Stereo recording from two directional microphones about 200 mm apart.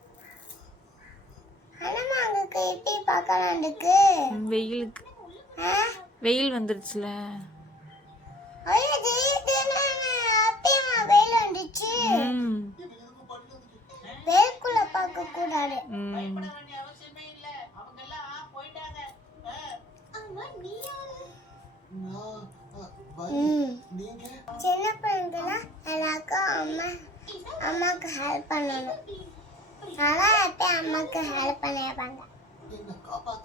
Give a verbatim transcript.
அண்ணா அங்க கட்டி பார்க்கலாம்க்கு வெயிலுக்கு வெயில் வந்துருச்சுல ஐயா தேனா அப்பேமா வெயில் வந்துச்சு வெயிலுக்குள்ள பார்க்க கூடாது அவசியமே இல்ல அவங்க எல்லாம் போய்ட்டாங்க அம்மா நீ நீங்க சின்ன பையன்களா அழகா அம்மா அம்மாக்கு ஹெல்ப் பண்ணணும் நல்லா அப்பே அம்மாக்கு ஹெல்ப் பண்ணியாங்க என்ன காப்பாத்து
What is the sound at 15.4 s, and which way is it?
A child's voice, 15° left (ahead or behind).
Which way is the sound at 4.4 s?
5° left (ahead or behind).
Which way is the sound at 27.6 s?
15° left (ahead or behind).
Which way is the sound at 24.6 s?
15° left (ahead or behind).